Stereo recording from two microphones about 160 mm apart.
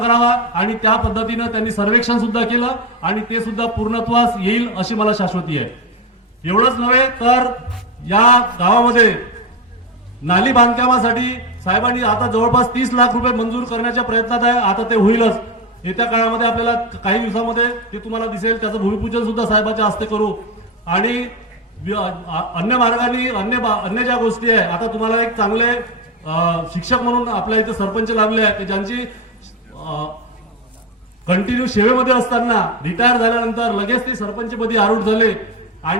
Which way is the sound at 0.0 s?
40° left (ahead or behind).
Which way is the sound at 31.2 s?
45° left (ahead or behind).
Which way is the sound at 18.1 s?
45° left (ahead or behind).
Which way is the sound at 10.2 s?
45° left (ahead or behind).